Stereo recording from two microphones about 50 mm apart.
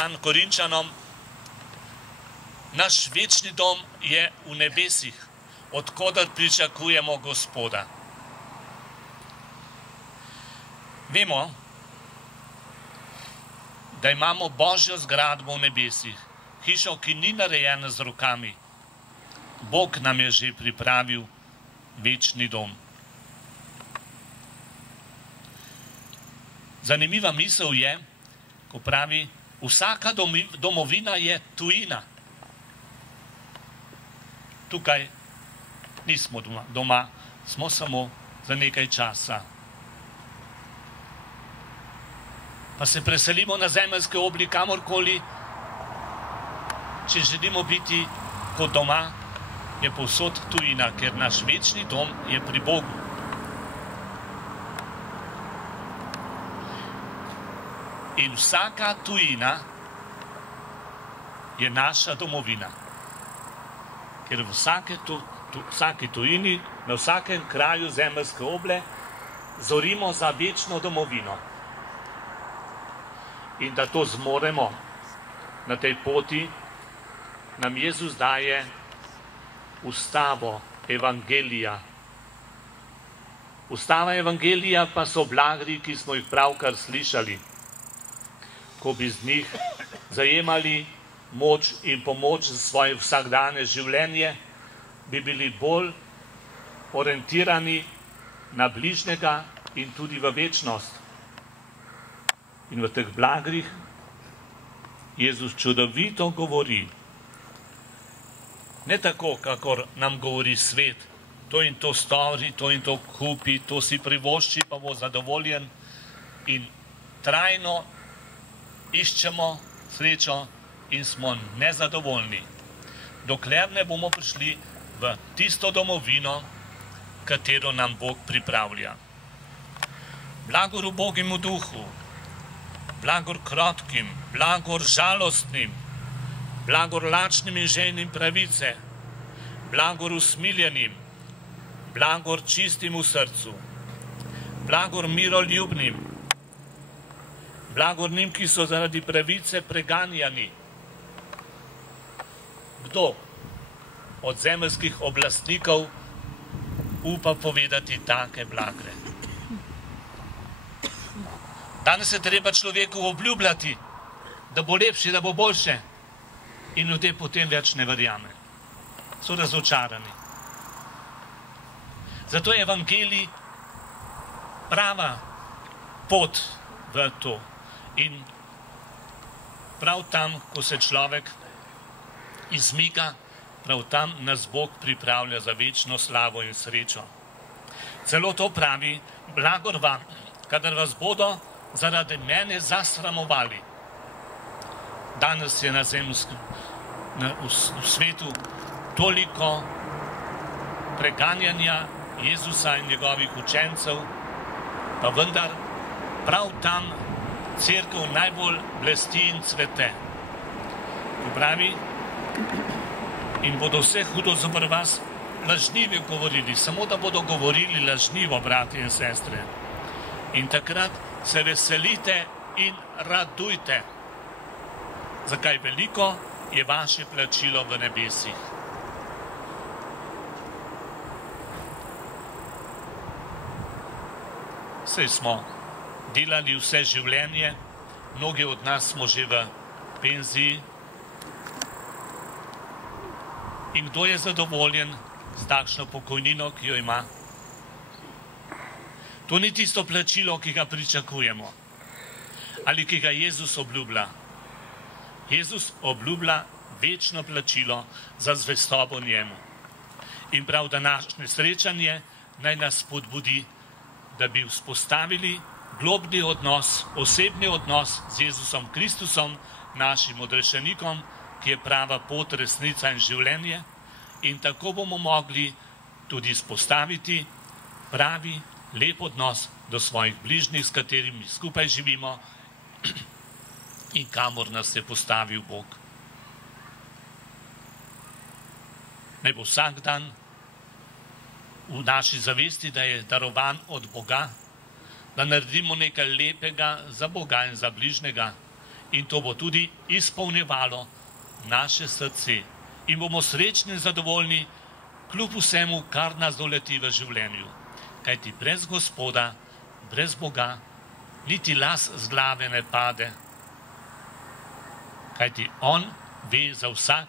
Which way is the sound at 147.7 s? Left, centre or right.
Left.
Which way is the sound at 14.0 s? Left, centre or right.
Left.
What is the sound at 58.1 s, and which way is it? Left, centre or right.
Speech, left.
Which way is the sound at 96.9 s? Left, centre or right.
Left.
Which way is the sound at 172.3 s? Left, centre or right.
Left.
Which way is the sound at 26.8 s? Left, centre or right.
Left.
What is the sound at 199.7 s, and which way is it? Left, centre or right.
Vehicle, centre.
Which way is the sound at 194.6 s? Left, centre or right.
Left.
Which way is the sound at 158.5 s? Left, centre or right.
Left.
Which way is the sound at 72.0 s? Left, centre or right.
Right.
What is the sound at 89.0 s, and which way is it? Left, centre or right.
Speech, left.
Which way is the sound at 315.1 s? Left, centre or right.
Left.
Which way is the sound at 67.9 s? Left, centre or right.
Left.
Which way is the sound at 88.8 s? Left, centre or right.
Centre.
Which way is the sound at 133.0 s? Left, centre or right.
Centre.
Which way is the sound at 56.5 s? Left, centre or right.
Left.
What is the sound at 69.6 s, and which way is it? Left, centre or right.
Speech, left.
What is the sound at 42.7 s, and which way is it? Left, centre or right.
Speech, left.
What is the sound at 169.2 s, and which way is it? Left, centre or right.
Speech, left.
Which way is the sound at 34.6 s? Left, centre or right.
Left.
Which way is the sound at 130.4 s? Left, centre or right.
Centre.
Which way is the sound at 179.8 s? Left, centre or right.
Left.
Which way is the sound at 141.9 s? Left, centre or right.
Left.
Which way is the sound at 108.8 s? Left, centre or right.
Left.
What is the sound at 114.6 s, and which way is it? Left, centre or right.
Speech, left.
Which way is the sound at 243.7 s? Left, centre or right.
Left.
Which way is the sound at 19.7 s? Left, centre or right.
Left.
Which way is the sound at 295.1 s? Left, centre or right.
Left.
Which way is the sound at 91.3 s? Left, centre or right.
Left.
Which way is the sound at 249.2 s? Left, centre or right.
Left.